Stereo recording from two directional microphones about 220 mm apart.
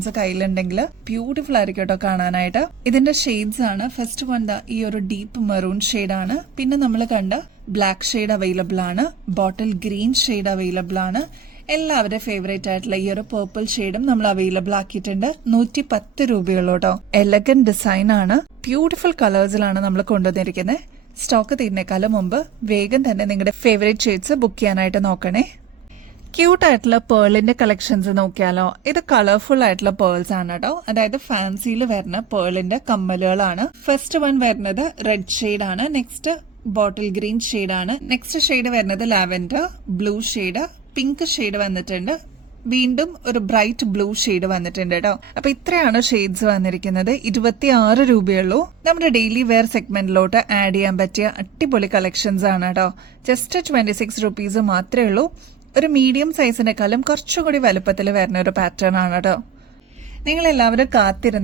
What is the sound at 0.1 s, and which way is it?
A woman's voice, 45° right (ahead or behind).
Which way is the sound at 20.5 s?
45° right (ahead or behind).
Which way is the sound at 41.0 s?
45° right (ahead or behind).